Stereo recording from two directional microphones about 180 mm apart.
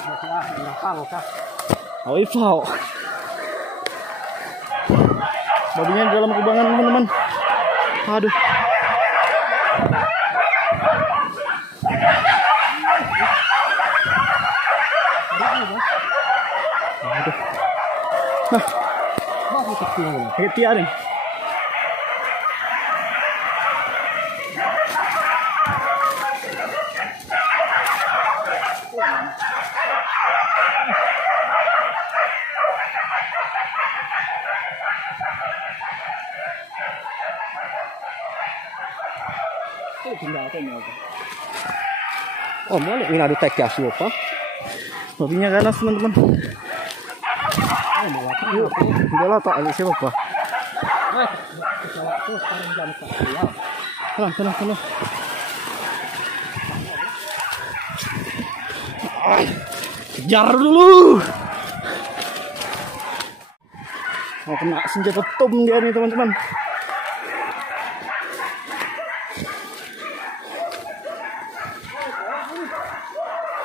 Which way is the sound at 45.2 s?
15° right (ahead or behind).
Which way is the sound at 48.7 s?
15° right (ahead or behind).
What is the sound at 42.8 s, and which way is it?
Speech, 10° right (ahead or behind).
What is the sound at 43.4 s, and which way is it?
Speech, 20° right (ahead or behind).